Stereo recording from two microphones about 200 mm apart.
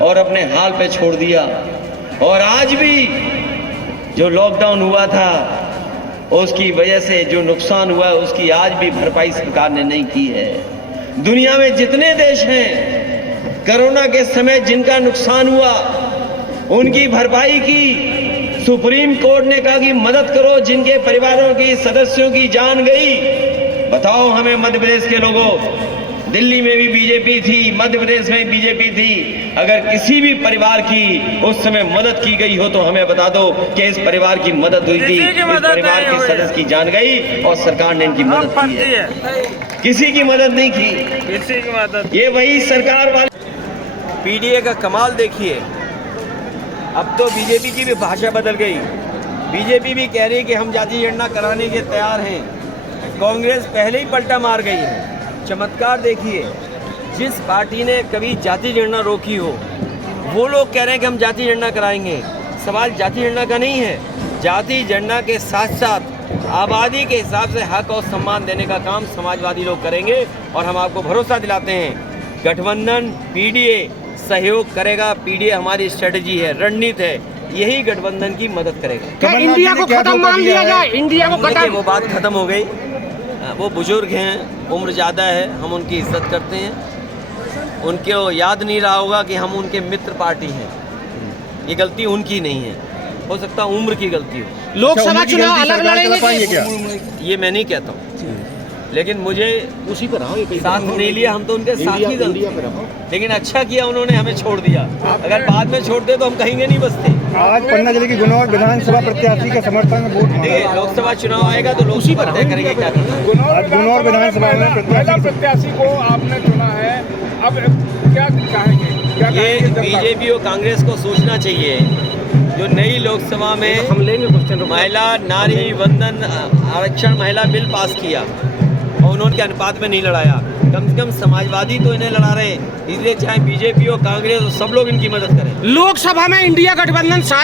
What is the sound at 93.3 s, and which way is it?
Speech, 5° left (ahead or behind).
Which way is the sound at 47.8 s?
10° left (ahead or behind).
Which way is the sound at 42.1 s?
55° right (ahead or behind).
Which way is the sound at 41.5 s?
5° right (ahead or behind).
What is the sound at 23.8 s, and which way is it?
A man's voice, 50° right (ahead or behind).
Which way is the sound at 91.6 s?
5° right (ahead or behind).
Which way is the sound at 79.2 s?
15° left (ahead or behind).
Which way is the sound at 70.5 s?
5° left (ahead or behind).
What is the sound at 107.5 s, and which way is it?
Speech, 55° left (ahead or behind).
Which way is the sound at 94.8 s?
15° left (ahead or behind).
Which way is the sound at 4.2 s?
55° right (ahead or behind).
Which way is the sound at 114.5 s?
50° left (ahead or behind).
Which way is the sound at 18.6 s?
50° right (ahead or behind).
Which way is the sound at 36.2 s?
50° right (ahead or behind).